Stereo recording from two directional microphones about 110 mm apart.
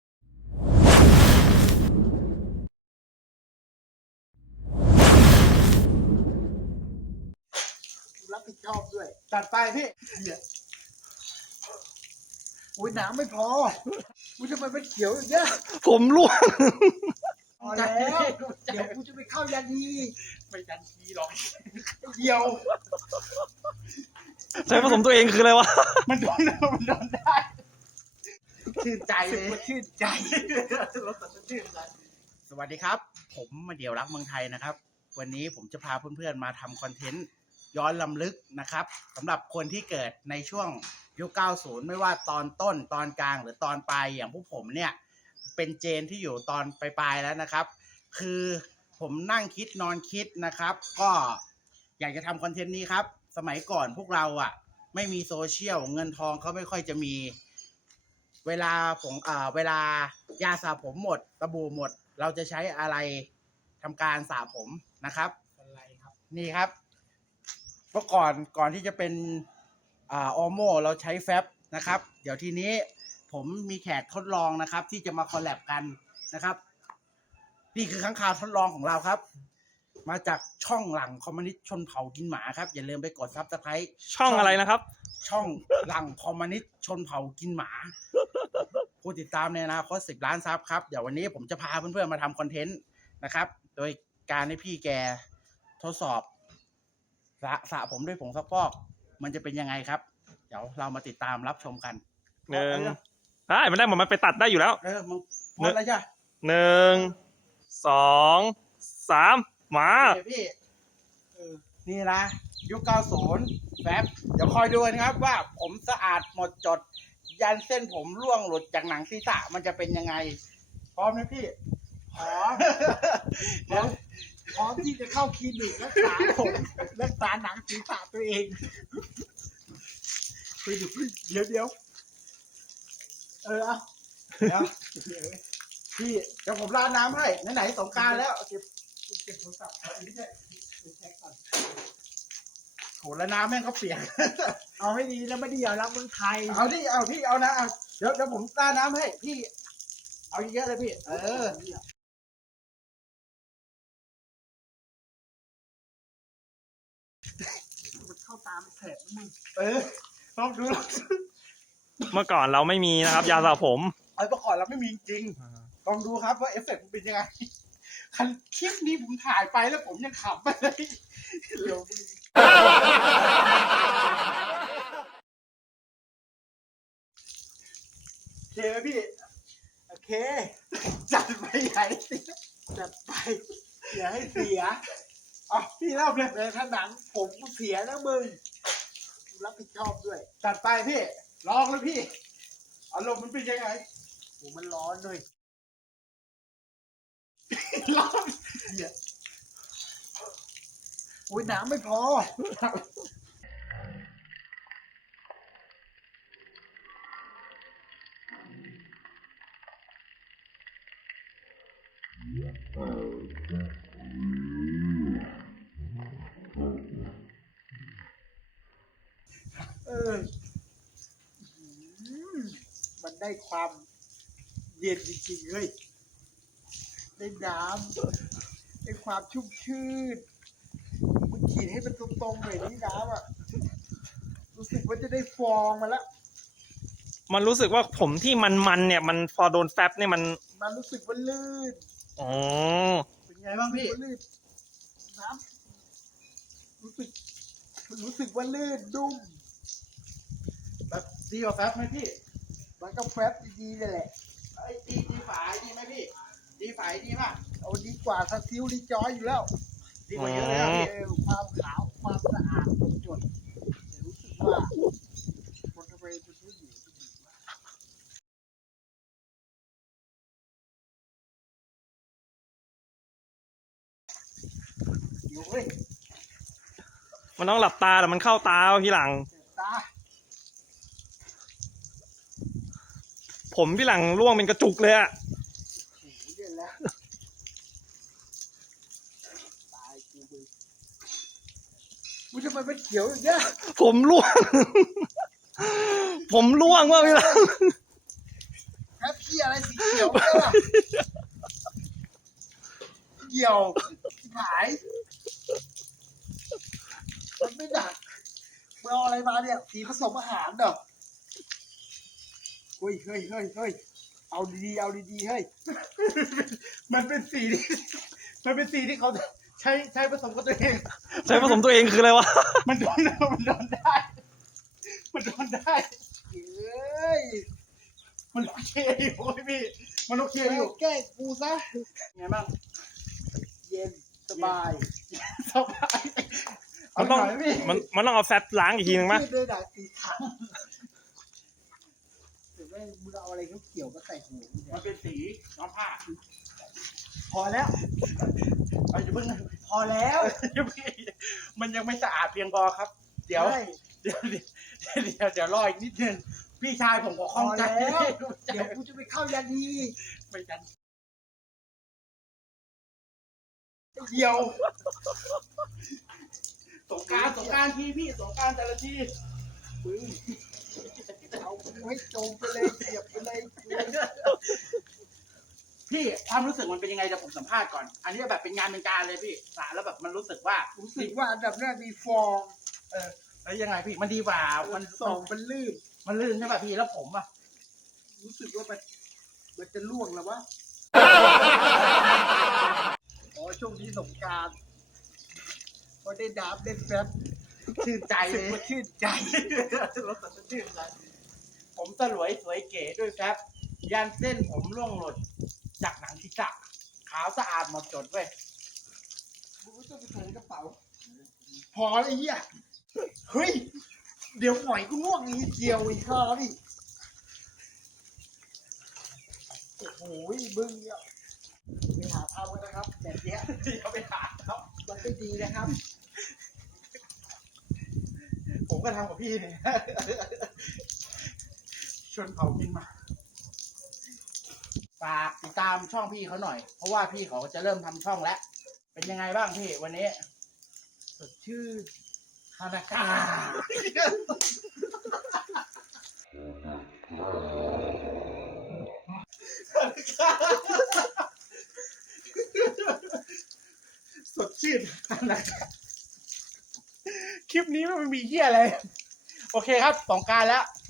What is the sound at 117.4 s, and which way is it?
Speech, 15° left (ahead or behind).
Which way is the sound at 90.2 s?
Centre (ahead or behind).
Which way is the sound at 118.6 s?
15° left (ahead or behind).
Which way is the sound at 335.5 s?
15° left (ahead or behind).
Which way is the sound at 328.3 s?
50° left (ahead or behind).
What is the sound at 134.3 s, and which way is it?
Dog, centre (ahead or behind).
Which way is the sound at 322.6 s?
Centre (ahead or behind).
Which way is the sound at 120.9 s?
Centre (ahead or behind).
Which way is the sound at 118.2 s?
25° left (ahead or behind).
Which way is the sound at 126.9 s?
Centre (ahead or behind).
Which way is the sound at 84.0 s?
5° left (ahead or behind).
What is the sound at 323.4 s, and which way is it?
Speech, 20° right (ahead or behind).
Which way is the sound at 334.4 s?
25° right (ahead or behind).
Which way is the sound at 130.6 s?
Centre (ahead or behind).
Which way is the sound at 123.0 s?
25° left (ahead or behind).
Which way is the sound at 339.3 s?
30° right (ahead or behind).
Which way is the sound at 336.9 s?
15° left (ahead or behind).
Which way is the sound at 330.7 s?
10° right (ahead or behind).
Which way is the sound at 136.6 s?
35° left (ahead or behind).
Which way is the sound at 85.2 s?
20° left (ahead or behind).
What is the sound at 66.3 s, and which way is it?
Speech, 5° right (ahead or behind).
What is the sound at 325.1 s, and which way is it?
Speech, 10° left (ahead or behind).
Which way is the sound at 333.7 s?
25° right (ahead or behind).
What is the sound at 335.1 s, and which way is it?
A man's voice, 5° left (ahead or behind).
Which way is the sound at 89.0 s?
20° left (ahead or behind).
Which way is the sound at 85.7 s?
5° left (ahead or behind).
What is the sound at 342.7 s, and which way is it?
Speech, 15° right (ahead or behind).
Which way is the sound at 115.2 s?
5° left (ahead or behind).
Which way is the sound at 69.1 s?
15° left (ahead or behind).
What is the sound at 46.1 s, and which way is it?
Speech, 5° left (ahead or behind).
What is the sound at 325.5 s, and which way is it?
Speech, 30° left (ahead or behind).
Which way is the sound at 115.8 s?
15° left (ahead or behind).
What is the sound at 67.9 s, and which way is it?
Speech, 10° left (ahead or behind).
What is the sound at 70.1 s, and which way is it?
Speech, 15° left (ahead or behind).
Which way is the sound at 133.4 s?
5° right (ahead or behind).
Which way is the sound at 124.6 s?
10° right (ahead or behind).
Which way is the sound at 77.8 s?
10° left (ahead or behind).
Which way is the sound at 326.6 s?
10° right (ahead or behind).